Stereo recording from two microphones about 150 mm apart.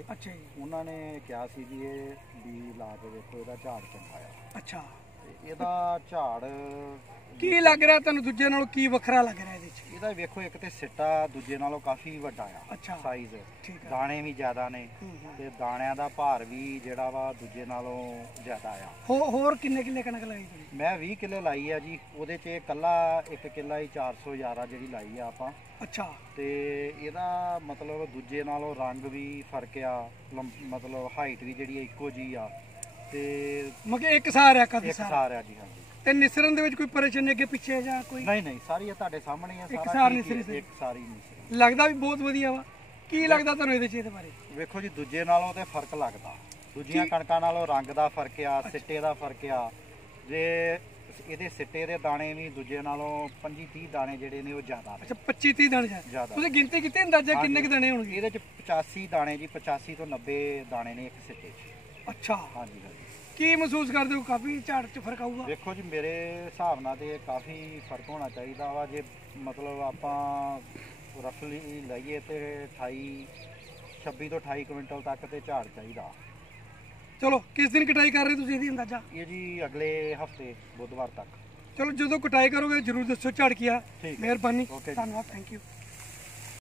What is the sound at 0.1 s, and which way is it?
Speech, 5° left (ahead or behind).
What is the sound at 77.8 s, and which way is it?
Speech, 25° left (ahead or behind).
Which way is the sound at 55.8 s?
5° left (ahead or behind).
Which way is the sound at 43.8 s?
10° left (ahead or behind).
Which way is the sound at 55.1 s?
15° left (ahead or behind).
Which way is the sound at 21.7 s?
5° left (ahead or behind).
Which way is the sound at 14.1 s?
Centre (ahead or behind).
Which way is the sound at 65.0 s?
10° left (ahead or behind).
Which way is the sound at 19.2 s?
10° left (ahead or behind).